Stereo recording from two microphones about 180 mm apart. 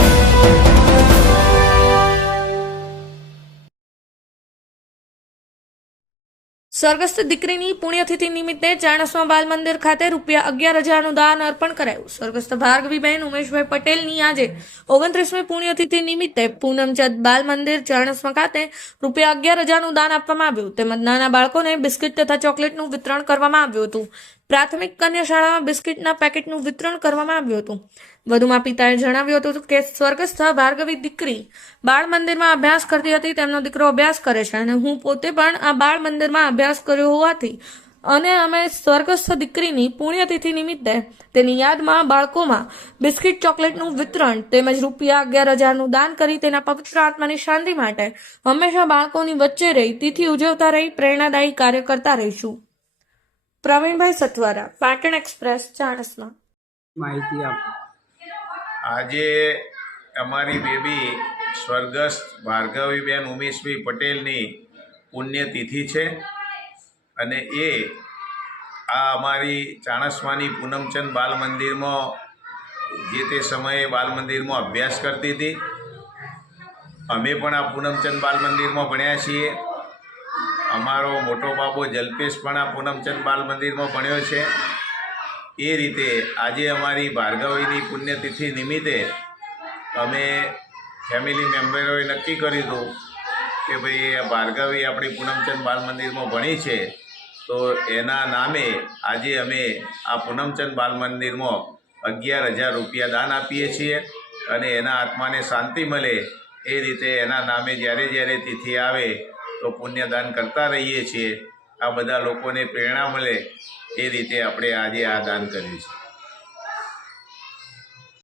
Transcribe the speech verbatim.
સ્વર્ગસ્થ દીકરીની પુણ્યતિથિ નિમિત્તે ચાણસ્મા બાલ મંદિર ખાતે રૂપિયા અગિયાર હજારનું દાન અર્પણ કરાયું. સ્વર્ગસ્થ ભાર્ગવીબેન ઉમેશભાઈ પટેલની આજે ઓગણત્રીસમી પુણ્યતિથિ નિમિત્તે પૂનમચંદ બાલ મંદિર ચાણસ્મા ખાતે રૂપિયા અગિયાર હજારનું દાન આપવામાં આવ્યું. તેમજ નાના બાળકોને બિસ્કિટ તથા ચોકલેટનું વિતરણ કરવામાં આવ્યું હતું. પ્રાથમિક કન્યા શાળામાં બિસ્કિટના પેકેટનું વિતરણ કરવામાં આવ્યું હતું. વધુમાં પિતાએ જણાવ્યું હતું કે સ્વર્ગસ્થ ભાર્ગવી દીકરી બાળ મંદિરમાં અભ્યાસ કરતી હતી. તેમનો દીકરો અભ્યાસ કરે છે અને હું પોતે પણ આ બાળ મંદિરમાં અભ્યાસ કર્યો હોવાથી અને અમે સ્વર્ગસ્થ દીકરીની પુણ્યતિથિ નિમિત્તે તેની યાદમાં બાળકોમાં બિસ્કિટ ચોકલેટનું વિતરણ તેમજ રૂપિયા અગિયાર હજારનું દાન કરી તેના પવિત્ર આત્માની શાંતિ માટે હંમેશા બાળકોની વચ્ચે રહી તિથિ ઉજવતા રહી પ્રેરણાદાયી કાર્ય કરતા રહીશું. પ્રવીણભાઈ સથવારા, પાટણ એક્સપ્રેસ, ચાણસ્મા. માહિતી આપો. આજે અમારી બેબી સ્વર્ગસ્થ ભાર્ગવીબેન ઉમેશભાઈ પટેલની પુણ્યતિથિ છે અને એ આ અમારી ચાણસ્માની પૂનમચંદ બાલ મંદિરમાં જે તે સમયે બાલ મંદિરમાં અભ્યાસ કરતી હતી. અમે પણ આ પૂનમચંદ બાલ મંદિરમાં ભણ્યા છીએ. અમારો મોટો બાબો જલ્પેશ પણ આ પૂનમચંદ બાલ મંદિરમાં ભણ્યો છે. એ રીતે આજે અમારી ભાર્ગવીની પુણ્યતિથિ નિમિત્તે અમે ફેમિલી મેમ્બરોએ નક્કી કર્યું હતું કે ભાઈ ભાર્ગવી આપણી પૂનમચંદ બાલ મંદિરમાં ભણી છે તો એના નામે આજે અમે આ પૂનમચંદ બાલ મંદિરમાં અગિયાર હજાર રૂપિયા દાન આપીએ છીએ અને એના આત્માને શાંતિ મળે એ રીતે એના નામે જ્યારે જ્યારે તિથિ આવે તો પુણ્યદાન કરતા રહીએ છીએ. આ બધા લોકોને પ્રેરણા મળે એ રીતે આપણે આજે આ દાન કર્યું છે.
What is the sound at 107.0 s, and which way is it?
A man's voice, 5° left (ahead or behind).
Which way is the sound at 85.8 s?
Centre (ahead or behind).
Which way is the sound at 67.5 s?
Centre (ahead or behind).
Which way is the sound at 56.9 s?
Centre (ahead or behind).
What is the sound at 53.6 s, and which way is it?
Speech, 15° right (ahead or behind).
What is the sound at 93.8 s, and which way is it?
Speech, 5° left (ahead or behind).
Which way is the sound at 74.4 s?
5° right (ahead or behind).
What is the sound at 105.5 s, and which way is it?
A man's voice, 10° left (ahead or behind).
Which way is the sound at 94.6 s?
5° left (ahead or behind).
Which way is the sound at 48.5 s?
30° right (ahead or behind).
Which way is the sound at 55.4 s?
10° right (ahead or behind).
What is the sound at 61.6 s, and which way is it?
Speech, 10° left (ahead or behind).